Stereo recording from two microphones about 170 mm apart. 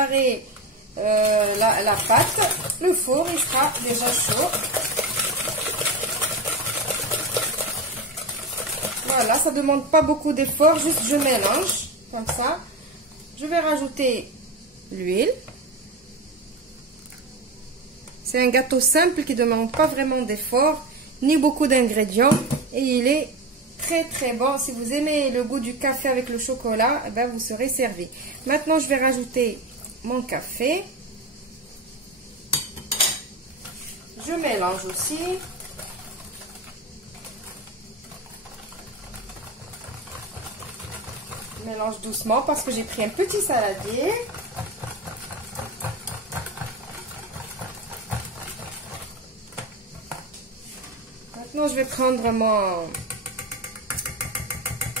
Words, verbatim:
préparer euh, la, la pâte, le four il sera déjà chaud. Voilà, ça ne demande pas beaucoup d'efforts, juste je mélange comme ça. Je vais rajouter l'huile. C'est un gâteau simple qui ne demande pas vraiment d'efforts, ni beaucoup d'ingrédients. Et il est très très bon. Si vous aimez le goût du café avec le chocolat, eh ben vous serez servi. Maintenant, je vais rajouter mon café. Je mélange aussi. Je mélange doucement parce que j'ai pris un petit saladier. Maintenant, je vais prendre mon...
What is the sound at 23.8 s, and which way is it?
A woman's voice, 45° right (ahead or behind).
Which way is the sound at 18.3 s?
65° right (ahead or behind).